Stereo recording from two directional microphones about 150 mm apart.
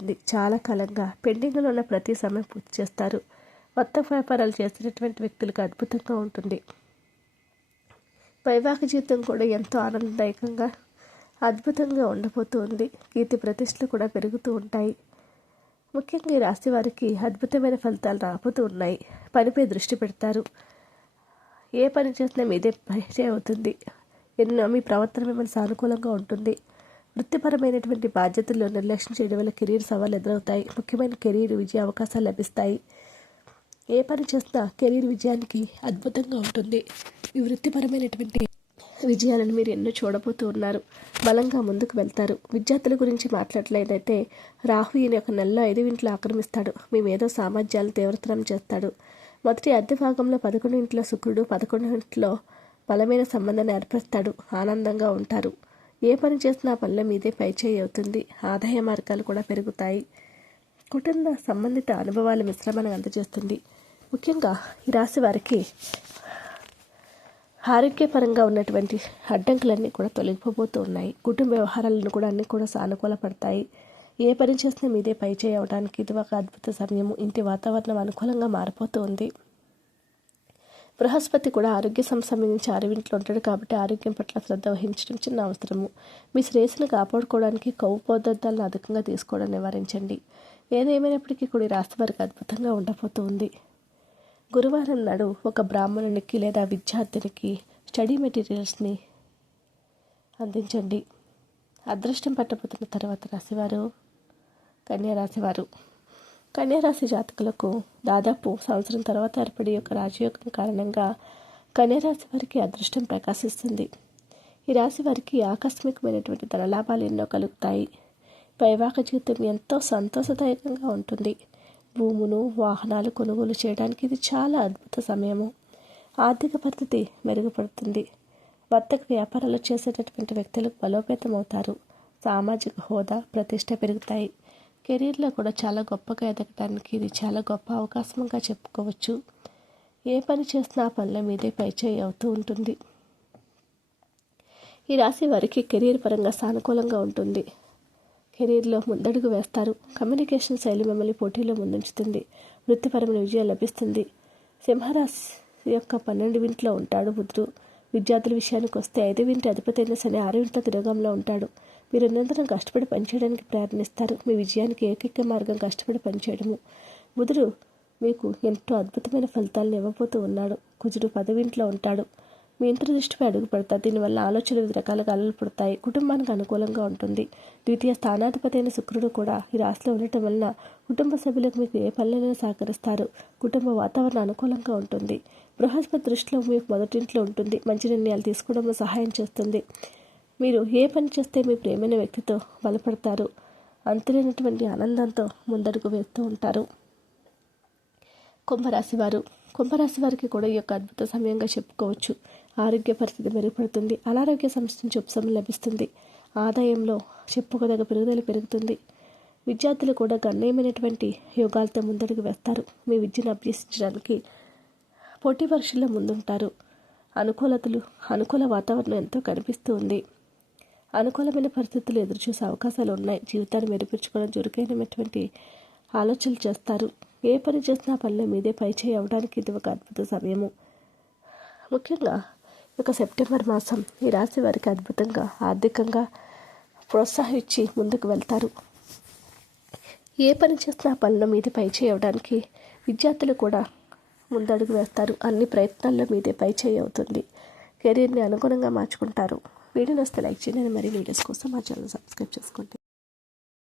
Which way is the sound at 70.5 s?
15° right (ahead or behind).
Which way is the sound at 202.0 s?
45° right (ahead or behind).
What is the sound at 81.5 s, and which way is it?
Speech, 30° right (ahead or behind).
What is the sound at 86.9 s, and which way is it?
Speech, 20° right (ahead or behind).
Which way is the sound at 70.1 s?
Centre (ahead or behind).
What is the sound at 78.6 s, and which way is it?
Speech, 35° right (ahead or behind).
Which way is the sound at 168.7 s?
45° right (ahead or behind).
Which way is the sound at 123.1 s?
35° right (ahead or behind).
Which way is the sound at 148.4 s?
40° right (ahead or behind).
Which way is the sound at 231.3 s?
35° right (ahead or behind).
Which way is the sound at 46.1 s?
20° left (ahead or behind).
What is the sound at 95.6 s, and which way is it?
Speech, 30° right (ahead or behind).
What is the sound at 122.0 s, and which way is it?
Speech, 35° right (ahead or behind).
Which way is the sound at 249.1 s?
15° left (ahead or behind).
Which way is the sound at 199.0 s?
30° right (ahead or behind).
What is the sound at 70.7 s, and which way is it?
Speech, 5° left (ahead or behind).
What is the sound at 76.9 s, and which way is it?
Speech, 30° right (ahead or behind).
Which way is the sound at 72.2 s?
15° left (ahead or behind).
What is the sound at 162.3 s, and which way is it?
Speech, 50° right (ahead or behind).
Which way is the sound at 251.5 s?
20° left (ahead or behind).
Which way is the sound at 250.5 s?
40° left (ahead or behind).